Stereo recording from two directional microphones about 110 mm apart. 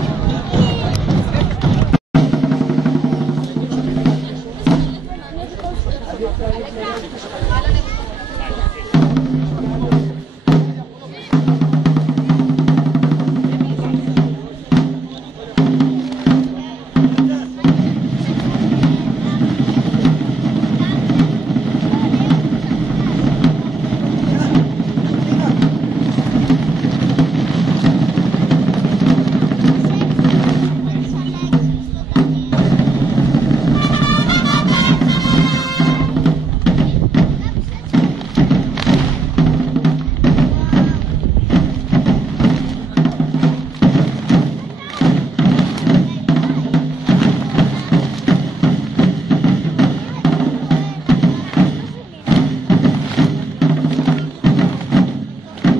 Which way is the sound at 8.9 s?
Centre (ahead or behind).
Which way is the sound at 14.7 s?
Centre (ahead or behind).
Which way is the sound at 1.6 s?
Centre (ahead or behind).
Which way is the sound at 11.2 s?
Centre (ahead or behind).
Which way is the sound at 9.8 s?
Centre (ahead or behind).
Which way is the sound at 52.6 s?
Centre (ahead or behind).